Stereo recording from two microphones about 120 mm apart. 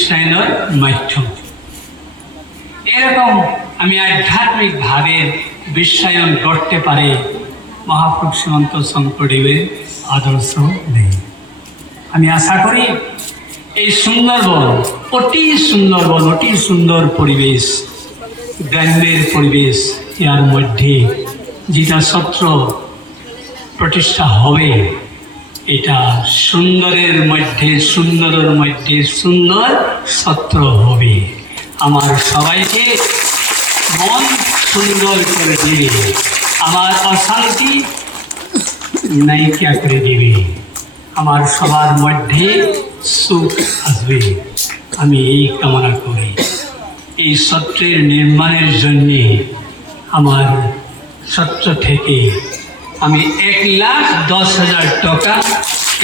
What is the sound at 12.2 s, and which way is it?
A man's voice, 35° right (ahead or behind).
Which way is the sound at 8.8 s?
35° right (ahead or behind).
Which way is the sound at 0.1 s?
40° right (ahead or behind).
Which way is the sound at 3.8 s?
35° right (ahead or behind).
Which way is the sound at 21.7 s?
35° right (ahead or behind).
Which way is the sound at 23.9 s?
35° right (ahead or behind).